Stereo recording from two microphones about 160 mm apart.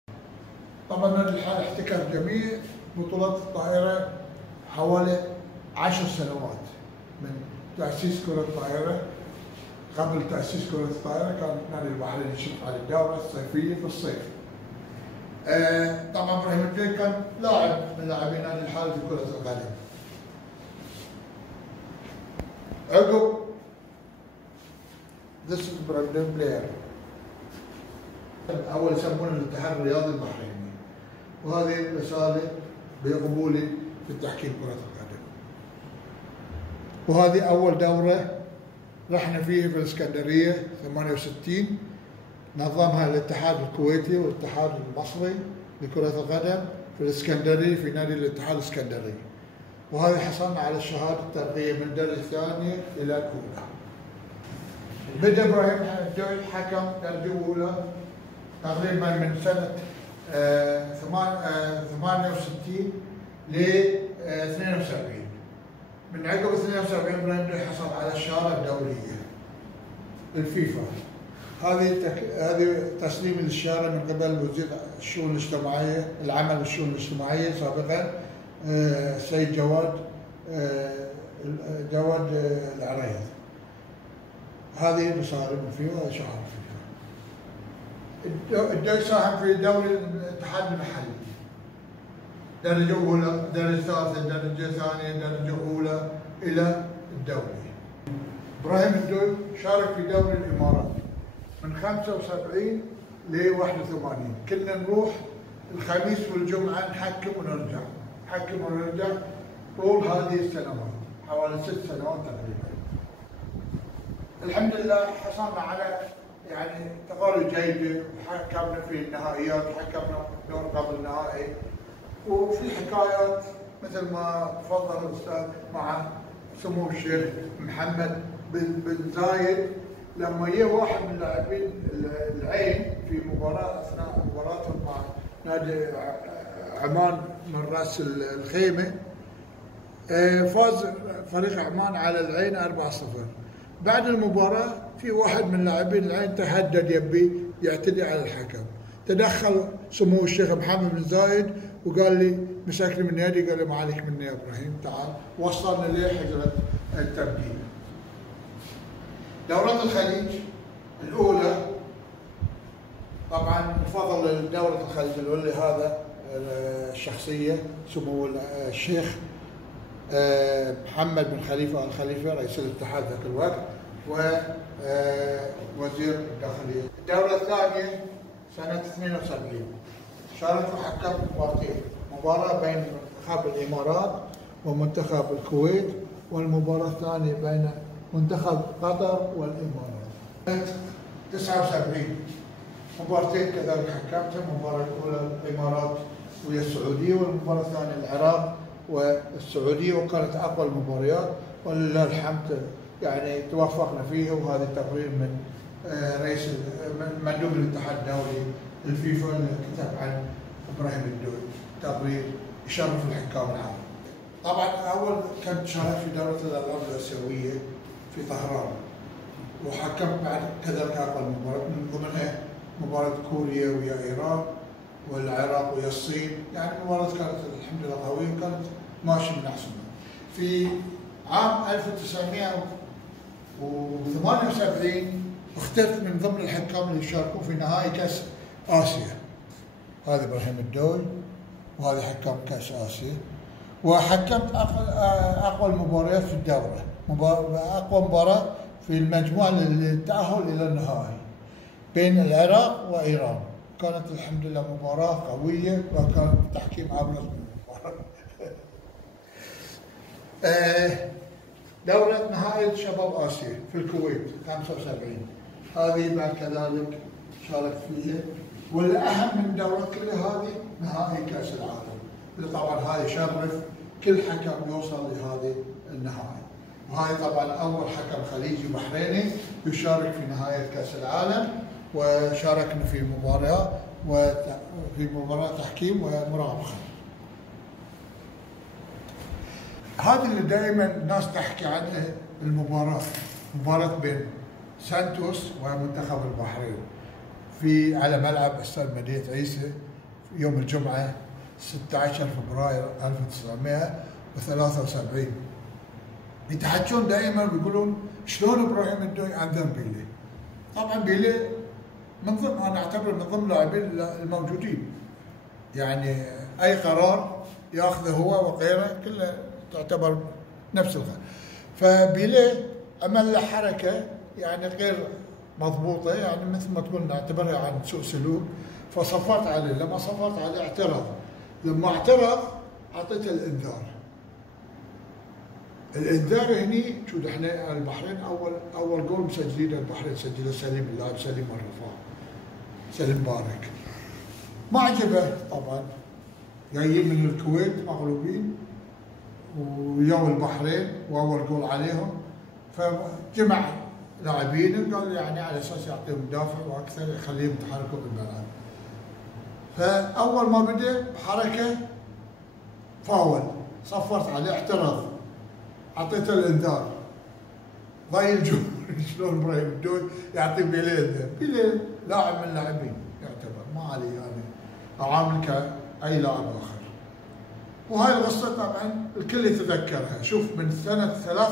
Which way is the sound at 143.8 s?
75° right (ahead or behind).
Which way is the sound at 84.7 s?
45° right (ahead or behind).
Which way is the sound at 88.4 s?
30° right (ahead or behind).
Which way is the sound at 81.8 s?
45° right (ahead or behind).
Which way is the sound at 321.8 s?
65° left (ahead or behind).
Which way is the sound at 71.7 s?
50° right (ahead or behind).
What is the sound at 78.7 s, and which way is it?
A man's voice, 45° right (ahead or behind).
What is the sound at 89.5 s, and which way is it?
A man's voice, 15° right (ahead or behind).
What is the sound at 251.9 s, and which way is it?
A man's voice, 45° left (ahead or behind).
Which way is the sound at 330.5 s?
55° left (ahead or behind).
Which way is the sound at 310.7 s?
80° left.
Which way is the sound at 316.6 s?
75° left (ahead or behind).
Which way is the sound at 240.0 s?
50° left (ahead or behind).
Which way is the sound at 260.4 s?
70° left (ahead or behind).